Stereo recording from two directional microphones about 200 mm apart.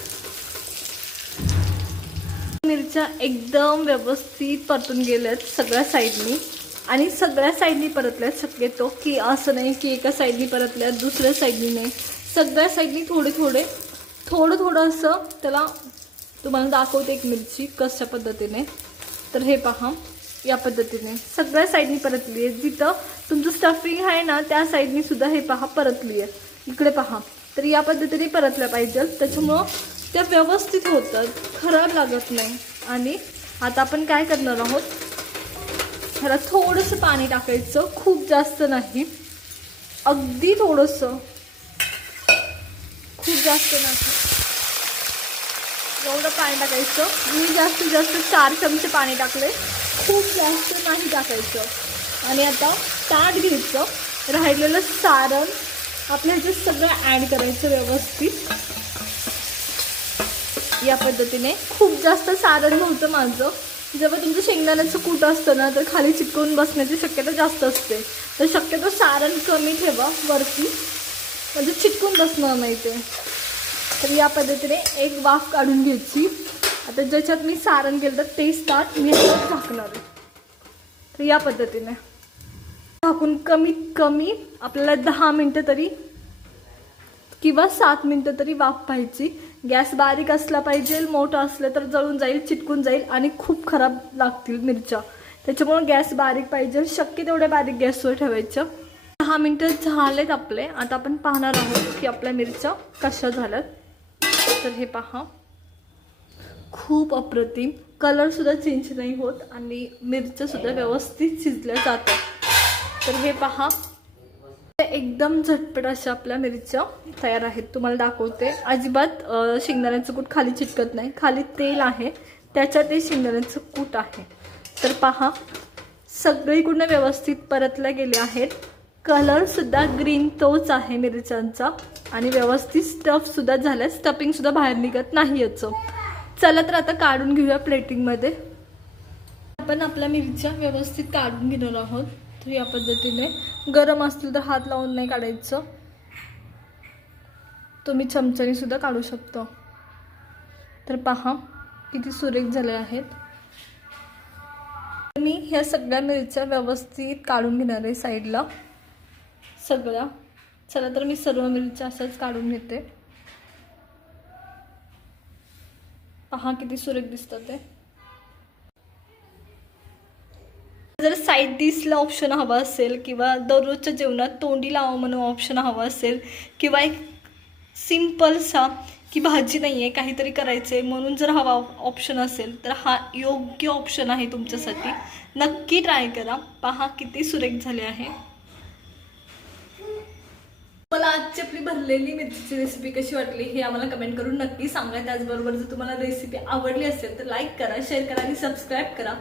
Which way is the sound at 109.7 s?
5° left (ahead or behind).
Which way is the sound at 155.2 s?
20° left (ahead or behind).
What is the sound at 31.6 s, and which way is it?
Speech, 35° right (ahead or behind).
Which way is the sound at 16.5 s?
30° right (ahead or behind).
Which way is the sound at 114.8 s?
15° left (ahead or behind).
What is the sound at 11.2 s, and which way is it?
Speech, 40° right (ahead or behind).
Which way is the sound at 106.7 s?
20° left (ahead or behind).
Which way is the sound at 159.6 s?
35° left (ahead or behind).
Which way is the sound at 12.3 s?
20° right (ahead or behind).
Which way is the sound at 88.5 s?
15° left (ahead or behind).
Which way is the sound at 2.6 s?
5° left (ahead or behind).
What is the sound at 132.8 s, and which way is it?
A woman's voice, 10° right (ahead or behind).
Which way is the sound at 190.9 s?
Centre (ahead or behind).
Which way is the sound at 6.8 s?
10° right (ahead or behind).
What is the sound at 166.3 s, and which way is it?
A woman's voice, 25° left (ahead or behind).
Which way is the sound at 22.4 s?
5° right (ahead or behind).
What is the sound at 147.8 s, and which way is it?
A woman's voice, 20° left (ahead or behind).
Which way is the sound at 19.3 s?
30° right (ahead or behind).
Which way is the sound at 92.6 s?
15° left (ahead or behind).